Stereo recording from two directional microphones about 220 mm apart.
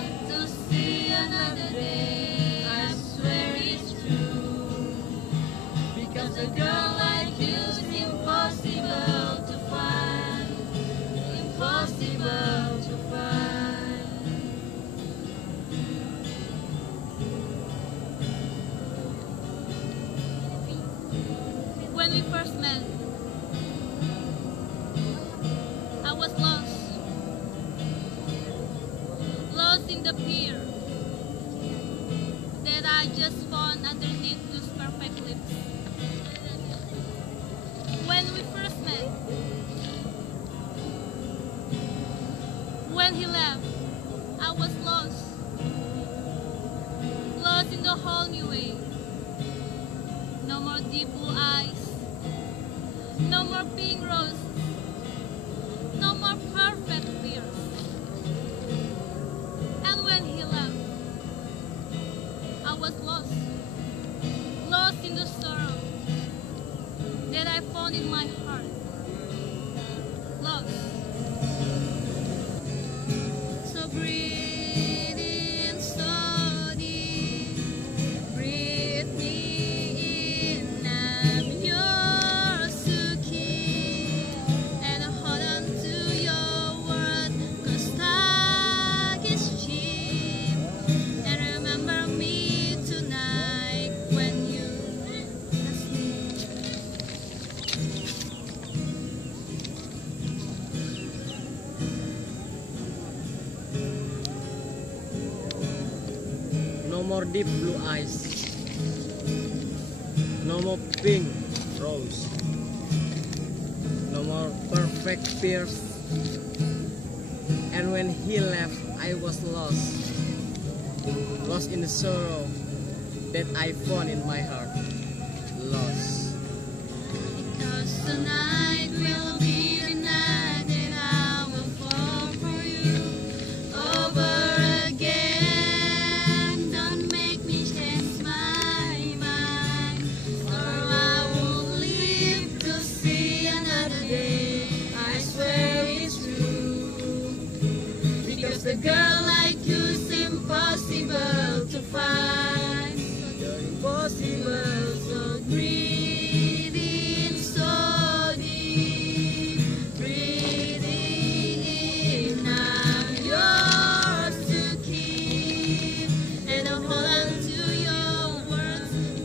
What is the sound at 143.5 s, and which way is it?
Music, 5° left (ahead or behind).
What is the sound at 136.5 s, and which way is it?
Music, 5° right (ahead or behind).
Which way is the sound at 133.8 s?
5° left (ahead or behind).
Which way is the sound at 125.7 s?
10° right (ahead or behind).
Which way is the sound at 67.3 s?
20° left (ahead or behind).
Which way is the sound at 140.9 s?
5° left (ahead or behind).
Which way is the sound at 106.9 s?
10° right (ahead or behind).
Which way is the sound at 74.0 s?
5° left (ahead or behind).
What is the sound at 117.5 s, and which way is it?
Speech, 10° right (ahead or behind).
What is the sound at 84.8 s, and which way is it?
Music, 5° left (ahead or behind).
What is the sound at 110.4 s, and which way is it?
Speech, 10° right (ahead or behind).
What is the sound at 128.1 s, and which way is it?
Music, 5° left (ahead or behind).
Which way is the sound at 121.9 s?
10° right (ahead or behind).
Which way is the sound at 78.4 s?
5° left (ahead or behind).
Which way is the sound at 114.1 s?
10° right (ahead or behind).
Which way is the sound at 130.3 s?
5° left (ahead or behind).